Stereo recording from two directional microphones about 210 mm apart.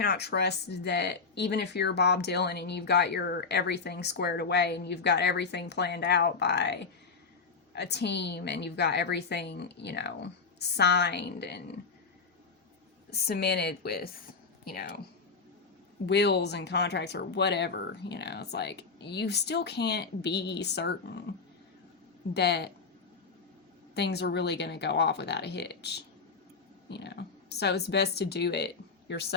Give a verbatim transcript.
cannot trust that even if you're Bob Dylan and you've got your everything squared away and you've got everything planned out by a team and you've got everything, you know, signed and cemented with, you know, wills and contracts or whatever, you know, it's like, you still can't be certain that things are really going to go off without a hitch, you know, so it's best to do it yourself.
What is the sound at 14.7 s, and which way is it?
Whispering, 45° left (ahead or behind).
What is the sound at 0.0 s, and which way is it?
Speech, 50° left (ahead or behind).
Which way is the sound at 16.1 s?
55° left (ahead or behind).